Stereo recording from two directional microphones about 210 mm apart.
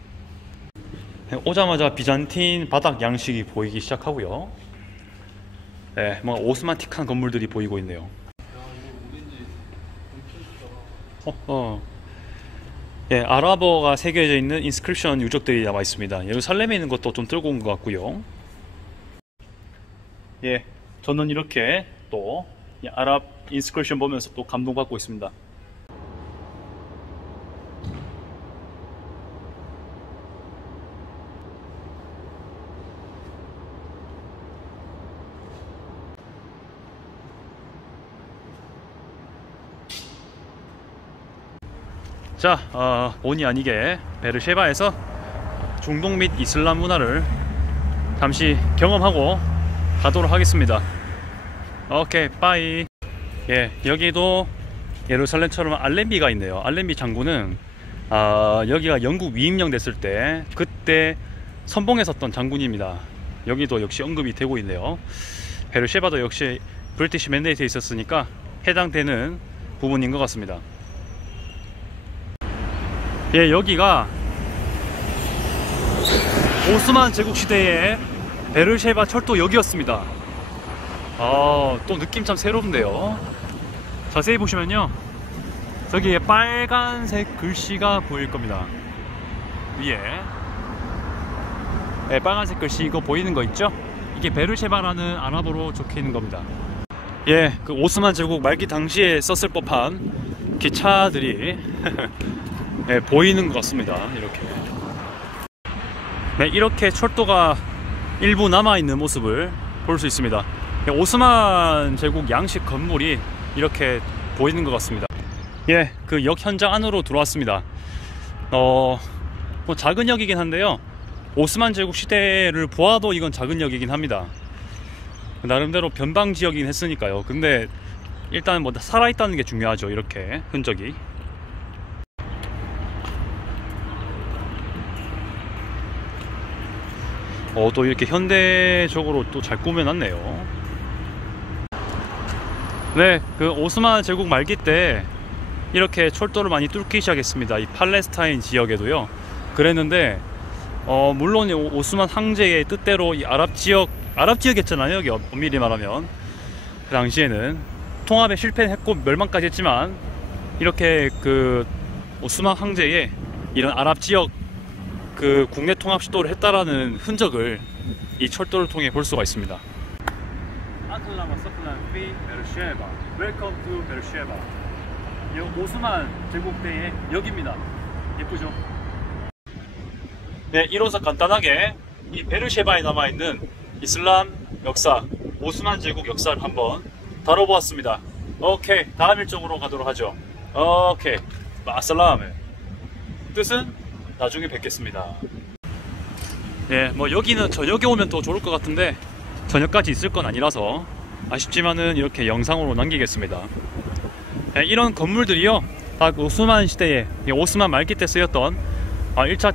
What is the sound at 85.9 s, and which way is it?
Speech, 5° left (ahead or behind).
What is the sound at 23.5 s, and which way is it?
Speech, 5° left (ahead or behind).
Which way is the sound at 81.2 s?
5° right (ahead or behind).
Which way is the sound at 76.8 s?
5° right (ahead or behind).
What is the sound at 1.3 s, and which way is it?
A man's voice, centre (ahead or behind).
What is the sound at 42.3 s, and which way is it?
Speech, centre (ahead or behind).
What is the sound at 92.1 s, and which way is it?
Speech, 5° left (ahead or behind).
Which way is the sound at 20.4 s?
5° left (ahead or behind).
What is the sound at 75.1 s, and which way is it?
Train, 40° left (ahead or behind).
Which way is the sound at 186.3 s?
5° left (ahead or behind).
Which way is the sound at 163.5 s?
Centre (ahead or behind).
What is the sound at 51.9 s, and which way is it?
Speech, 5° right (ahead or behind).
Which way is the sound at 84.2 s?
5° left (ahead or behind).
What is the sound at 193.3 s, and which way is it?
Speech, 5° left (ahead or behind).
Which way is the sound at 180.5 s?
5° left (ahead or behind).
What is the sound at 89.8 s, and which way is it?
Speech, 5° left (ahead or behind).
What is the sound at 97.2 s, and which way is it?
Speech, 5° right (ahead or behind).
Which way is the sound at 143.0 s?
5° right (ahead or behind).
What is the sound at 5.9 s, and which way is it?
A man's voice, 5° right (ahead or behind).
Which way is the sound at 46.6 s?
5° right (ahead or behind).